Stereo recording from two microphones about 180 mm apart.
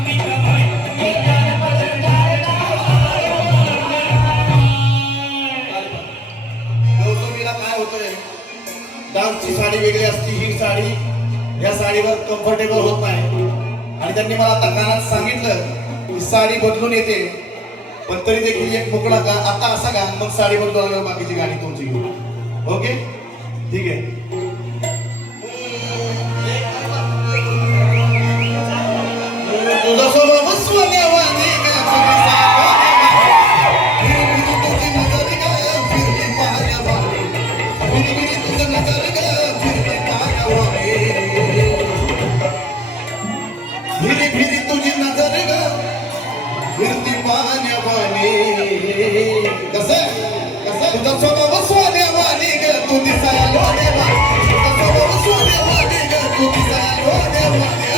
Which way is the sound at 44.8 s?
85° left.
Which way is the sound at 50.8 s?
90° left.